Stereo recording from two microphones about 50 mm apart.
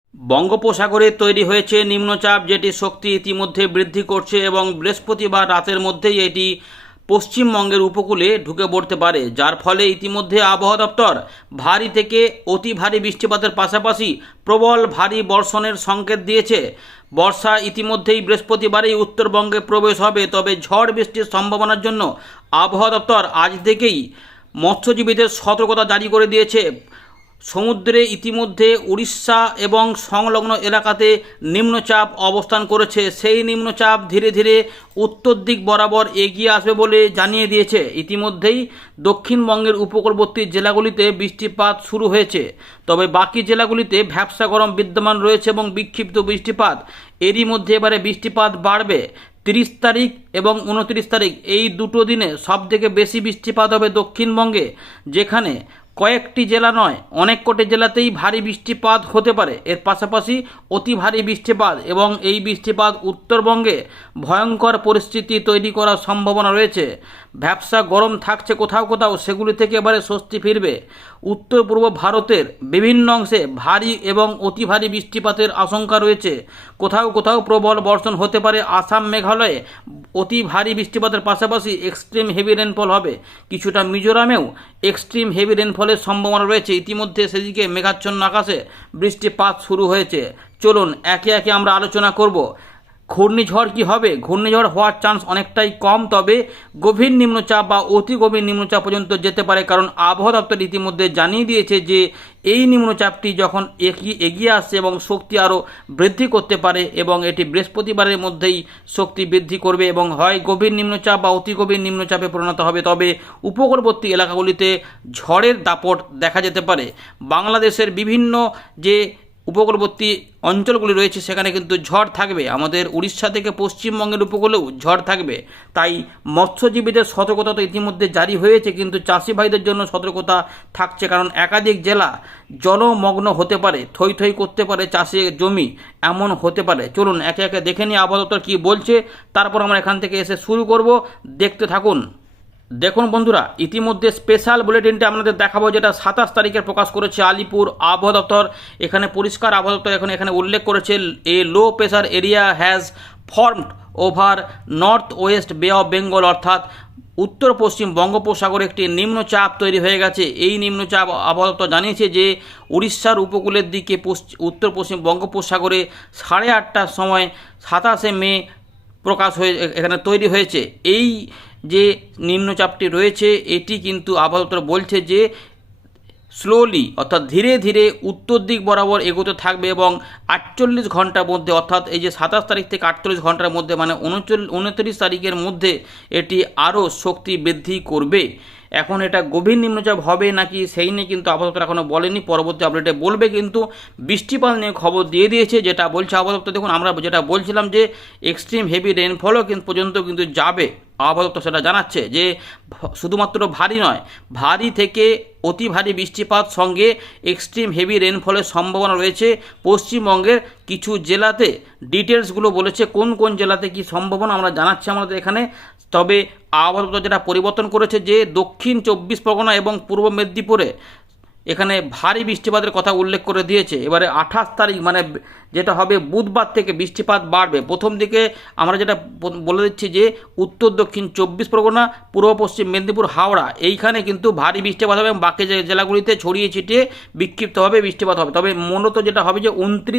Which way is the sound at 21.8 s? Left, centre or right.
Centre.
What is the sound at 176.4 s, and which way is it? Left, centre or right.
Speech, centre.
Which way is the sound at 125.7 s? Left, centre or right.
Right.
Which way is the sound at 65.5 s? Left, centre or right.
Right.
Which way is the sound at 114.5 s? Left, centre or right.
Centre.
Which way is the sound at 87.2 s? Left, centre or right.
Centre.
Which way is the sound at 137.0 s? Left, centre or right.
Right.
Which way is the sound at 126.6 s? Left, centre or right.
Right.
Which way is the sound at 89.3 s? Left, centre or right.
Right.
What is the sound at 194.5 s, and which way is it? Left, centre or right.
Speech, right.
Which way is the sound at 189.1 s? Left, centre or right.
Right.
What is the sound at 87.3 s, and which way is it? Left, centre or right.
Speech, centre.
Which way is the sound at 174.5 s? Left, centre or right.
Centre.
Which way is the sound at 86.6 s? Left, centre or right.
Centre.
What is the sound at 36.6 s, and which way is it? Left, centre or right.
Speech, right.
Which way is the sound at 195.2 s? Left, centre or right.
Centre.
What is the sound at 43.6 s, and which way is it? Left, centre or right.
Speech, right.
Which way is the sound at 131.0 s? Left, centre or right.
Right.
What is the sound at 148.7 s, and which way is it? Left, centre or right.
Speech, centre.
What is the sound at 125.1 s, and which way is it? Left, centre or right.
A man's voice, right.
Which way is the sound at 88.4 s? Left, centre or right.
Centre.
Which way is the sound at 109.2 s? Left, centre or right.
Right.